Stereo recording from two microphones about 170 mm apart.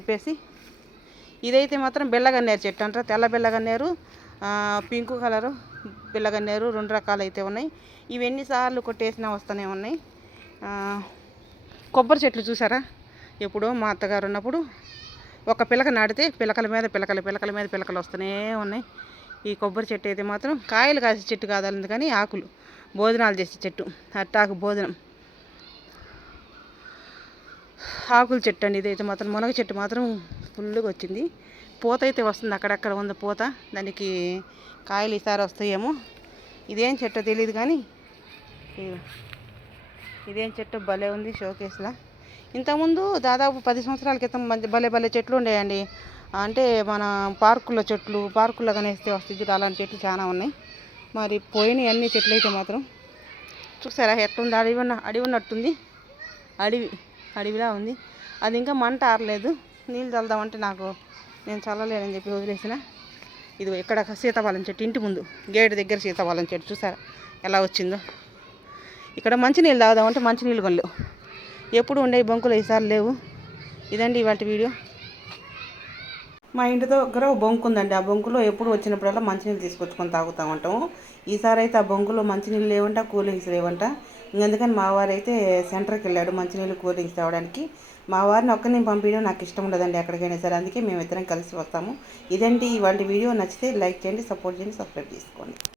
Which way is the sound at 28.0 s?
10° left (ahead or behind).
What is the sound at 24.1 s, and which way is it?
Speech, 15° left (ahead or behind).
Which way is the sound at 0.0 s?
10° left (ahead or behind).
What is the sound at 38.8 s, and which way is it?
Speech, 25° left (ahead or behind).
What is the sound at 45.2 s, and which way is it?
Speech, 15° left (ahead or behind).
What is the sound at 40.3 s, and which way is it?
Speech, 20° left (ahead or behind).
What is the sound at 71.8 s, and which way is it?
Speech, 10° left (ahead or behind).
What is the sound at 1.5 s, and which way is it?
Speech, 5° right (ahead or behind).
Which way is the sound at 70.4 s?
5° left (ahead or behind).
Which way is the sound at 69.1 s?
15° left (ahead or behind).